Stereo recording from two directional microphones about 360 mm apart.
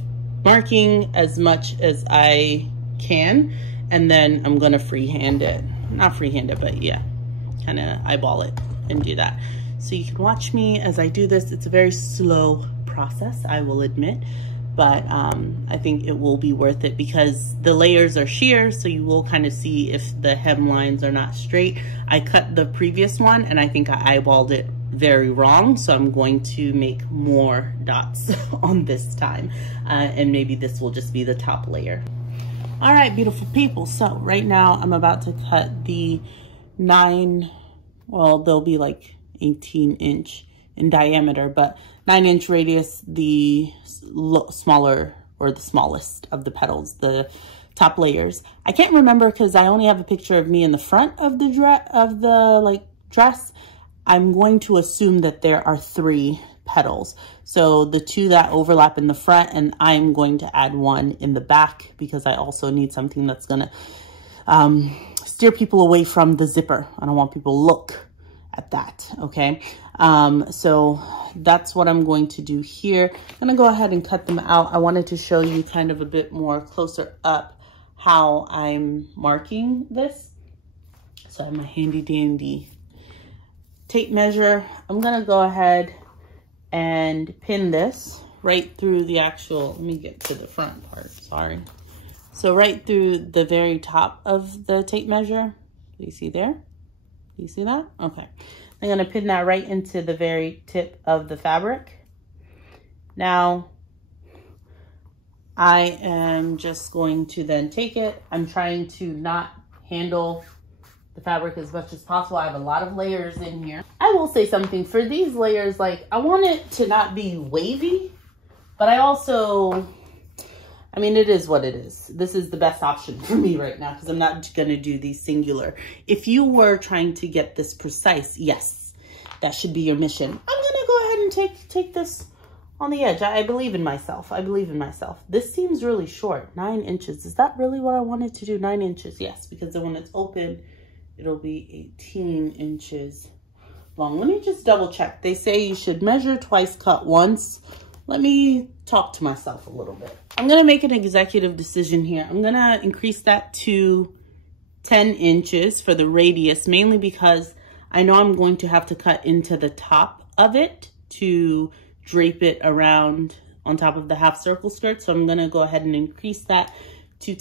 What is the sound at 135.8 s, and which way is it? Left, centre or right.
A woman's voice, centre.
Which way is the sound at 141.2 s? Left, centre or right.
Centre.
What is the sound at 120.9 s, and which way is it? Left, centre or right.
A woman's voice, centre.